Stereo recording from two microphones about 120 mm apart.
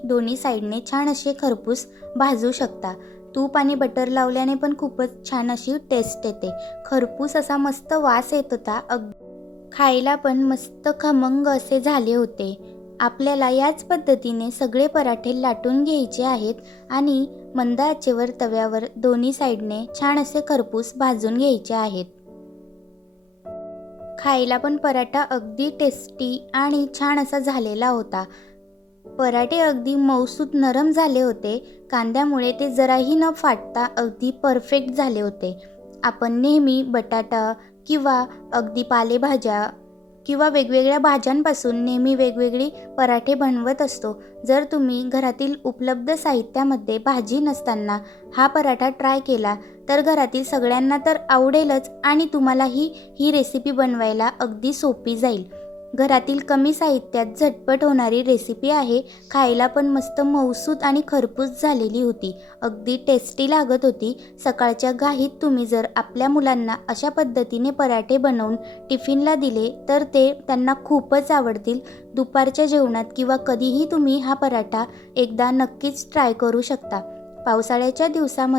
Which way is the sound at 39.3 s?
30° left (ahead or behind).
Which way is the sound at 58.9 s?
30° left (ahead or behind).